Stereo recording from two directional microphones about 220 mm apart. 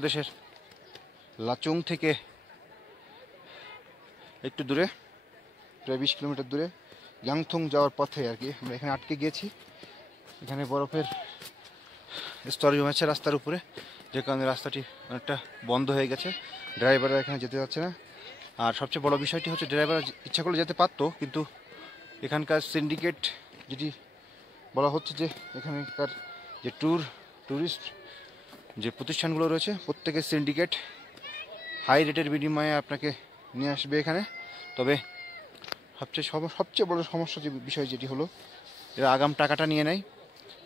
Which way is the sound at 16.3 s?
35° left (ahead or behind).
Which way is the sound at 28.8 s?
5° right (ahead or behind).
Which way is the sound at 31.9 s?
5° right (ahead or behind).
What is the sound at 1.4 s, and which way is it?
Speech, 5° right (ahead or behind).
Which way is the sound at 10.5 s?
Centre (ahead or behind).